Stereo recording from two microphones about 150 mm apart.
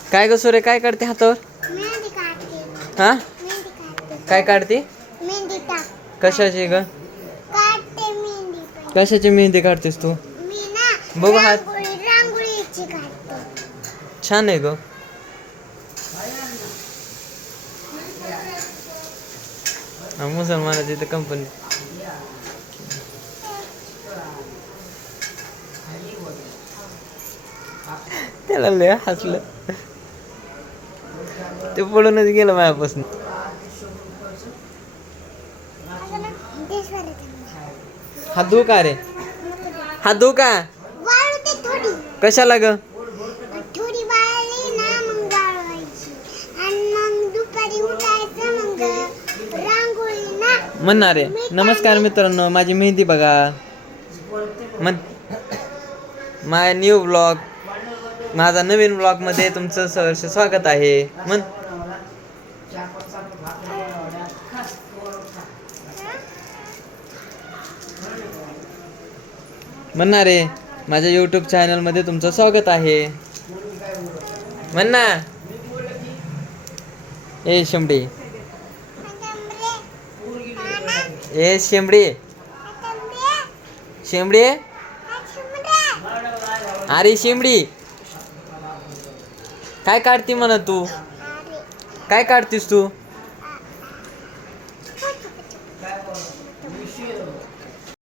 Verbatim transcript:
काय ग सोरे काय काढते हातावर? हा काय काढते? कशाची ग? कशाची मेहंदी काढतेस तू? बघ हात छान आहे ग. मुसलमानाची तर कंपनी. त्याला लय हसलं ते पळूनच गेलं माझ्यापासून. हात धू का रे? हात धू का? कशाला ग? म्हणणार रे. नमस्कार मित्रांनो, माझी मेहंदी बघा म्हण. माय न्यू ब्लॉग, माझा नवीन ब्लॉग मध्ये तुमचं सहर्ष स्वागत आहे. म्हण म्हणणार रे. माझ्या यूट्यूब चॅनल मध्ये तुमचं स्वागत आहे. म्हण ना. ए शेंबडी, ए शेंबडी, शेंबडी, अरे शेंबडी काय काढती म्हणा तू? काय काढतीस तू?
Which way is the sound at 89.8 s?
35° left (ahead or behind).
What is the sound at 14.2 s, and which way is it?
Speech, 5° right (ahead or behind).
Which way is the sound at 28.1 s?
25° left (ahead or behind).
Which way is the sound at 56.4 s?
25° left (ahead or behind).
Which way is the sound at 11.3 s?
80° left.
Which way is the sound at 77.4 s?
35° left (ahead or behind).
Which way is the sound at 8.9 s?
50° left (ahead or behind).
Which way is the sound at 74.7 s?
5° left (ahead or behind).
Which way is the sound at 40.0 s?
15° left (ahead or behind).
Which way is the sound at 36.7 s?
35° left (ahead or behind).